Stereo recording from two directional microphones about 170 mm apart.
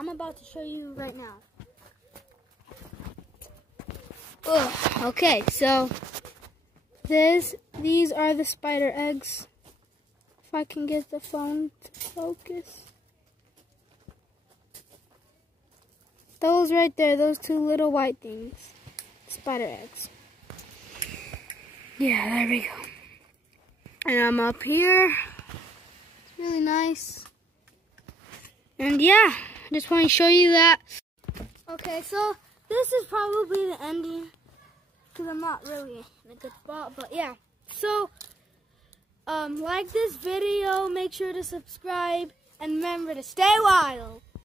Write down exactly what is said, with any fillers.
I'm about to show you right now. Ugh. Okay, so this, these are the spider eggs. If I can get the phone to focus. Those right there, those two little white things. Spider eggs. Yeah, there we go. And I'm up here. It's really nice. And yeah, I just want to show you that. Okay, so this is probably the ending. Because I'm not really in a good spot, but yeah. So, um, like this video, make sure to subscribe, and remember to stay wild.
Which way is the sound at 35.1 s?
15° left (ahead or behind).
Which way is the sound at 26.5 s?
45° left (ahead or behind).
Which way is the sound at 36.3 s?
5° right (ahead or behind).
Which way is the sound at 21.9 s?
5° left (ahead or behind).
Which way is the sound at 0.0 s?
5° left (ahead or behind).